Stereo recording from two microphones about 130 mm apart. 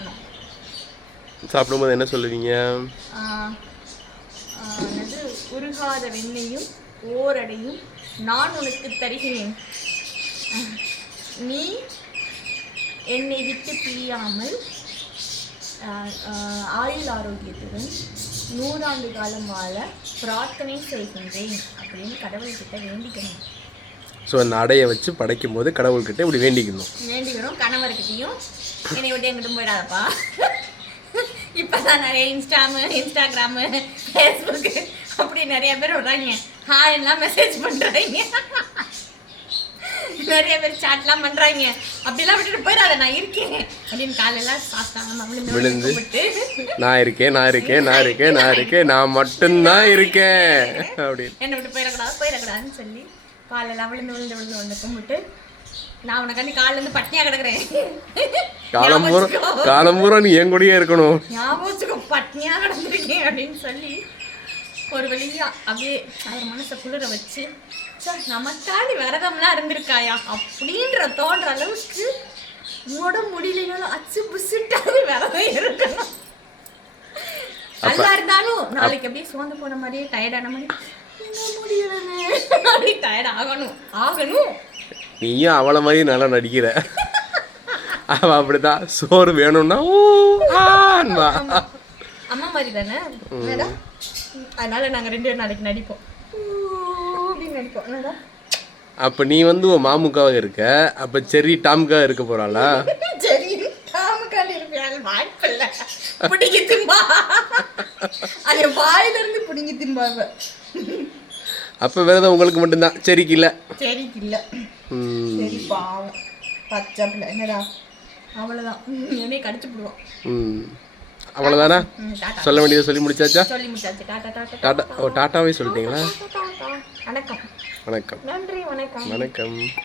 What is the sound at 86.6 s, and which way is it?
Speech, 15° right (ahead or behind).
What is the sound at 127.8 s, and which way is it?
A man's voice, 15° right (ahead or behind).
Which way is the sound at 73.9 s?
20° right (ahead or behind).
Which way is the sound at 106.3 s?
25° right (ahead or behind).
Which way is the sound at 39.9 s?
25° right (ahead or behind).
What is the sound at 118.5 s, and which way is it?
Speech, 25° right (ahead or behind).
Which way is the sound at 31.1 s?
25° right (ahead or behind).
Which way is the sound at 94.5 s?
30° right (ahead or behind).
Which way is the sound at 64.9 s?
25° right (ahead or behind).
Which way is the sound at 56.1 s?
25° right (ahead or behind).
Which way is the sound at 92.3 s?
25° right (ahead or behind).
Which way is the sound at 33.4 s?
25° right (ahead or behind).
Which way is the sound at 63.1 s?
20° right (ahead or behind).